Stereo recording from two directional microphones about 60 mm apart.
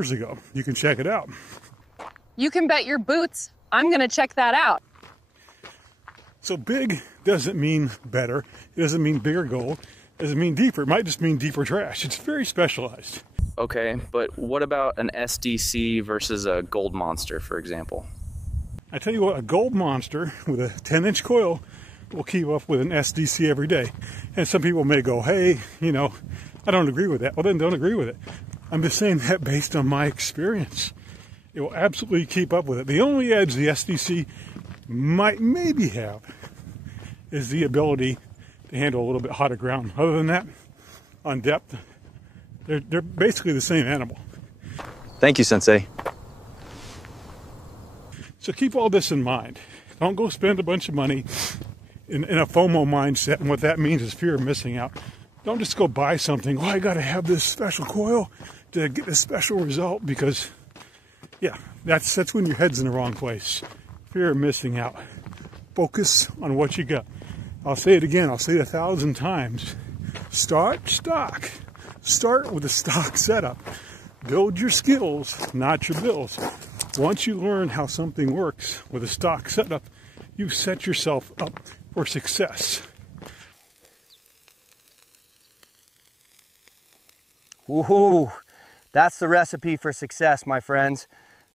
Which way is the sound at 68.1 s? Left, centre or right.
Right.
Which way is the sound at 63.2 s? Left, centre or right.
Centre.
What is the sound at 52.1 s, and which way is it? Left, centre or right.
Speech, right.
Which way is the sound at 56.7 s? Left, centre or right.
Right.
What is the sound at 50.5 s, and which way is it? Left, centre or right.
Speech, centre.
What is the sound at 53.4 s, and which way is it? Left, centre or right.
Speech, centre.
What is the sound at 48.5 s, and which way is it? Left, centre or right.
Speech, centre.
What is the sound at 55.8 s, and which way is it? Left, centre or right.
Speech, centre.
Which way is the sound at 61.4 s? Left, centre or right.
Right.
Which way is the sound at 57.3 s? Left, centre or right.
Right.